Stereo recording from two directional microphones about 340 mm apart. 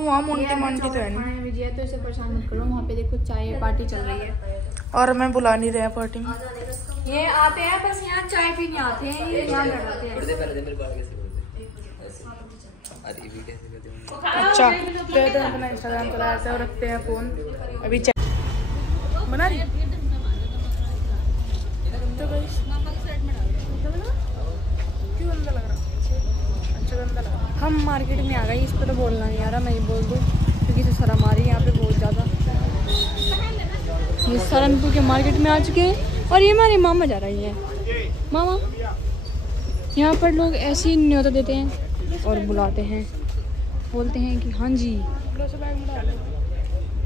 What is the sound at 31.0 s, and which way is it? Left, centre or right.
Speech, centre.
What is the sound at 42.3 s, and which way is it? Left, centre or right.
Speech, left.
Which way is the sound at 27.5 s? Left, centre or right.
Centre.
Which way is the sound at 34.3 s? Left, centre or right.
Centre.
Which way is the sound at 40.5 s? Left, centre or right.
Centre.